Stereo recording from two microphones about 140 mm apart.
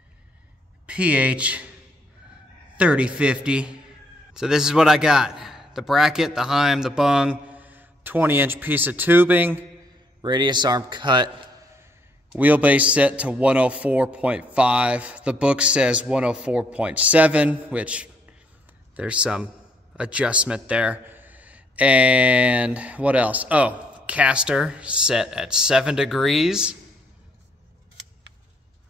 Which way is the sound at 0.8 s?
10° right (ahead or behind).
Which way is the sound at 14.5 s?
10° right (ahead or behind).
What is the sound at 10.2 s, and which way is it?
Speech, 35° right (ahead or behind).